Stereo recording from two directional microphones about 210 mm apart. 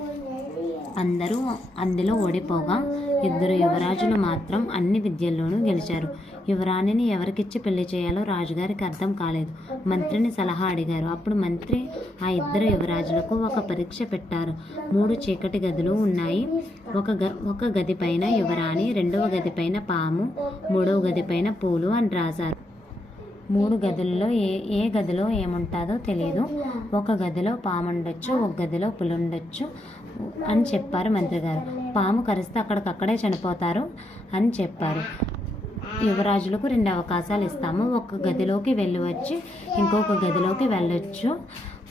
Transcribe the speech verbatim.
అందరూ అందులో ఓడిపోగా ఇద్దరు యువరాజులు మాత్రం అన్ని విద్యల్లోనూ గెలిచారు. యువరాణిని ఎవరికిచ్చి పెళ్లి చేయాలో రాజుగారికి అర్థం కాలేదు. మంత్రిని సలహా అడిగారు. అప్పుడు మంత్రి ఆ ఇద్దరు యువరాజులకు ఒక పరీక్ష పెట్టారు. మూడు చీకటి గదులు ఉన్నాయి. ఒక గ ఒక గది పైన యువరాణి, రెండవ గది పైన పాము, మూడవ గది పైన పూలు అని రాశారు. మూడు గదుల్లో ఏ ఏ గదిలో ఏముంటుందో తెలియదు. ఒక గదిలో పాము ఉండొచ్చు, ఒక గదిలో పులి ఉండొచ్చు అని చెప్పారు మంత్రి గారు. పాము కరిస్తే అక్కడికక్కడే చనిపోతారు అని చెప్పారు. యువరాజులకు రెండు అవకాశాలు ఇస్తాము. ఒక గదిలోకి వెళ్ళి వచ్చి ఇంకొక గదిలోకి వెళ్ళొచ్చు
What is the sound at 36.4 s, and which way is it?
A woman's voice, 25° left (ahead or behind).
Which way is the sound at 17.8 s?
Centre (ahead or behind).